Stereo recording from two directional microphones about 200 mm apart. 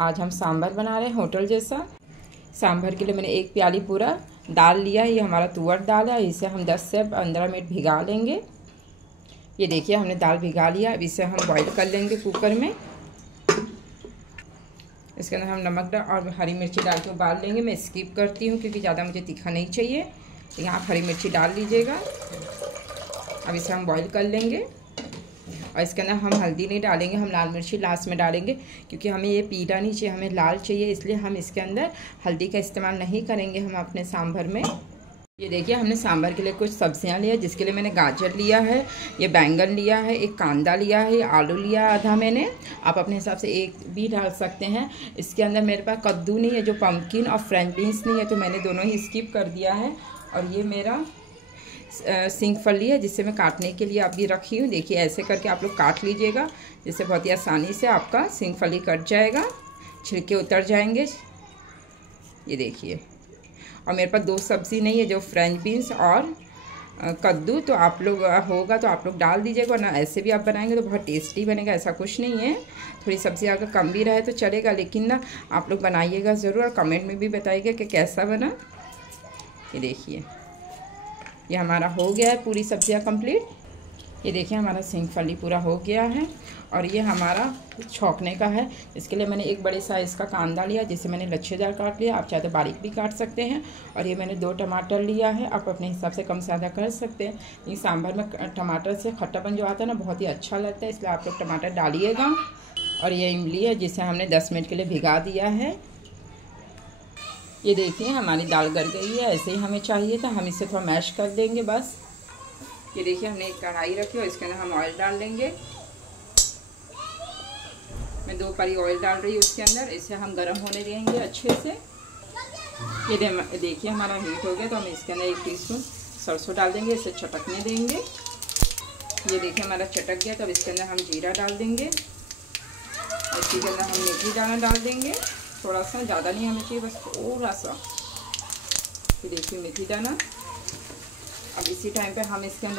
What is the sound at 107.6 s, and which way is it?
A woman's voice, 25° right (ahead or behind).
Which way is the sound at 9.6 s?
35° right (ahead or behind).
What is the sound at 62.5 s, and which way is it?
Speech, 55° right (ahead or behind).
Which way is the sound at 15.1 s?
45° right (ahead or behind).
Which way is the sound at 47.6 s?
45° right (ahead or behind).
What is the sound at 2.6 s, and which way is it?
A woman's voice, 35° right (ahead or behind).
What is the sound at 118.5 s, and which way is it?
Speech, 55° right (ahead or behind).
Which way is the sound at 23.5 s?
45° right (ahead or behind).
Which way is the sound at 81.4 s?
50° right (ahead or behind).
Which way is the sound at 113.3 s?
45° right (ahead or behind).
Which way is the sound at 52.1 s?
50° right (ahead or behind).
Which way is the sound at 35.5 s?
50° right (ahead or behind).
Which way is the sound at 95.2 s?
30° right (ahead or behind).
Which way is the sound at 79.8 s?
55° right (ahead or behind).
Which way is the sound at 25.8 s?
45° right (ahead or behind).